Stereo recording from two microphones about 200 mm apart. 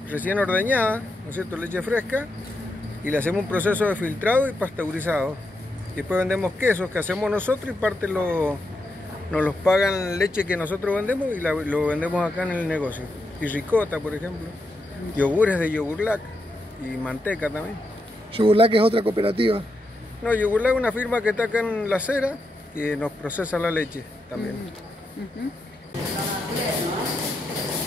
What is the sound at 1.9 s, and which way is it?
Speech, 10° right (ahead or behind).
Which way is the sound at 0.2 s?
10° left (ahead or behind).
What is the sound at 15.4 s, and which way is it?
Speech, 5° right (ahead or behind).